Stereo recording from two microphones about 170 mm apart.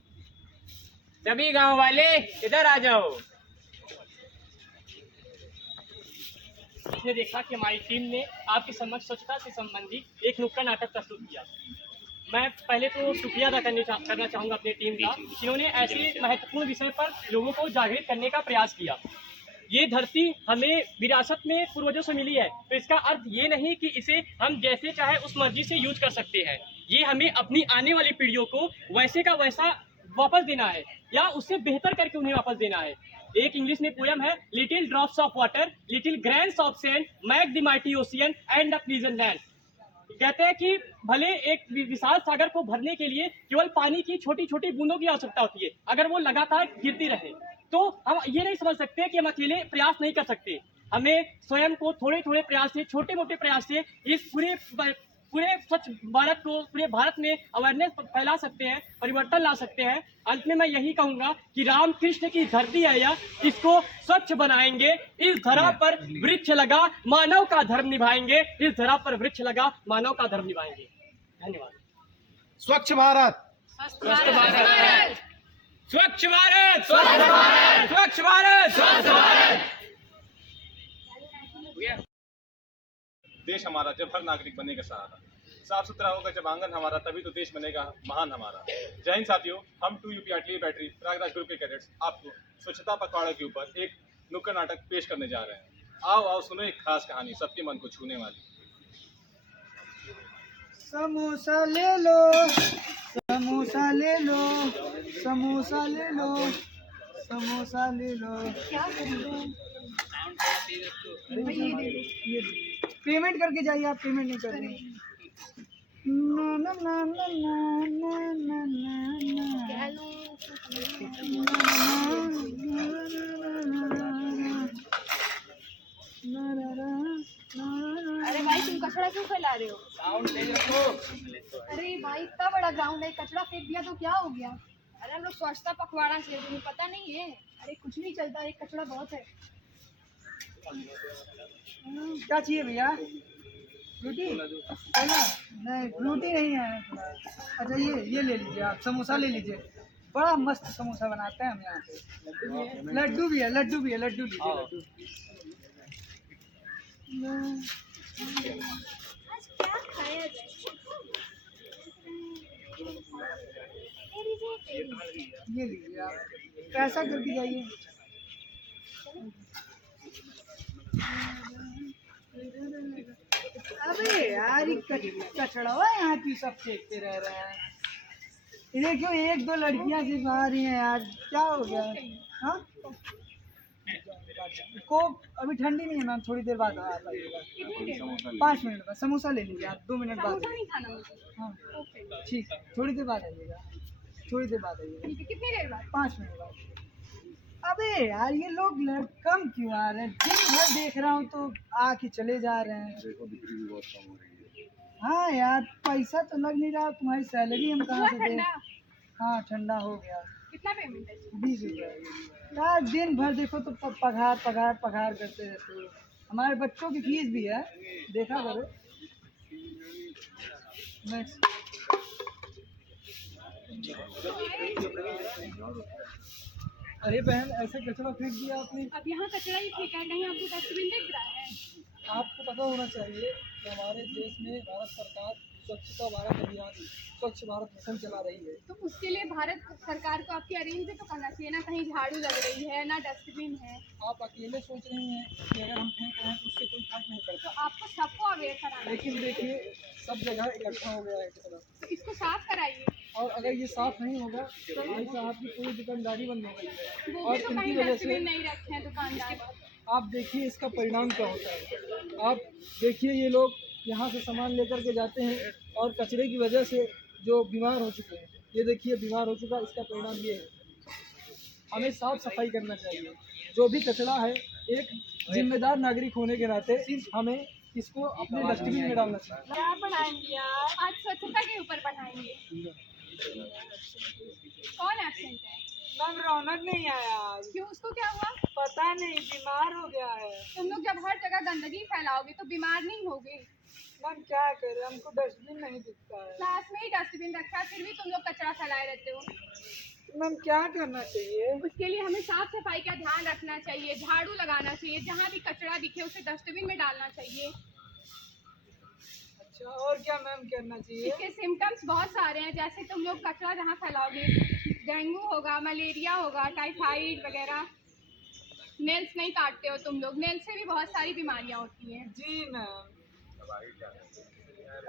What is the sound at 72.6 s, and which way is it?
A man's voice, 70° right (ahead or behind).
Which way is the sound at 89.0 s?
25° right (ahead or behind).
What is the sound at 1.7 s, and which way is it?
Speech, 10° left (ahead or behind).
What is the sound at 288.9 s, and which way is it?
Speech, 15° right (ahead or behind).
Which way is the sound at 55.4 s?
40° right (ahead or behind).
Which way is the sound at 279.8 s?
10° right (ahead or behind).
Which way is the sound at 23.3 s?
20° left (ahead or behind).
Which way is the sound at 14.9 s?
45° right (ahead or behind).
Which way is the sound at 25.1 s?
35° right (ahead or behind).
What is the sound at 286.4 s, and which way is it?
Speech, 10° right (ahead or behind).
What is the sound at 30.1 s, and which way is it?
Speech, 45° right (ahead or behind).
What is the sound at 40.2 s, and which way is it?
Speech, 45° right (ahead or behind).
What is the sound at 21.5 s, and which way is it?
A man's voice, 55° left (ahead or behind).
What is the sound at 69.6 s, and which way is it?
A man's voice, 10° left (ahead or behind).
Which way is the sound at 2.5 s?
20° right (ahead or behind).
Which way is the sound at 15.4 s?
25° right (ahead or behind).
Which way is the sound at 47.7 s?
45° right (ahead or behind).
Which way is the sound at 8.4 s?
30° right (ahead or behind).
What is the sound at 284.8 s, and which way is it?
A woman's voice, centre (ahead or behind).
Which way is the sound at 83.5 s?
25° right (ahead or behind).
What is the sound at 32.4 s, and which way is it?
Speech, 40° right (ahead or behind).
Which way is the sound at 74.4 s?
80° right.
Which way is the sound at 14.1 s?
20° right (ahead or behind).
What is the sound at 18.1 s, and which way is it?
Speech, 5° right (ahead or behind).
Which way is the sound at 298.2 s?
Centre (ahead or behind).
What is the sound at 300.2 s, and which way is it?
Speech, 15° right (ahead or behind).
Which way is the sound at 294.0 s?
15° right (ahead or behind).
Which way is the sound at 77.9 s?
20° right (ahead or behind).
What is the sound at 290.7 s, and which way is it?
A woman's voice, centre (ahead or behind).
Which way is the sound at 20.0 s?
5° left (ahead or behind).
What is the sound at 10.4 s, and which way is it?
Speech, 20° right (ahead or behind).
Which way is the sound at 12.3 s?
Centre (ahead or behind).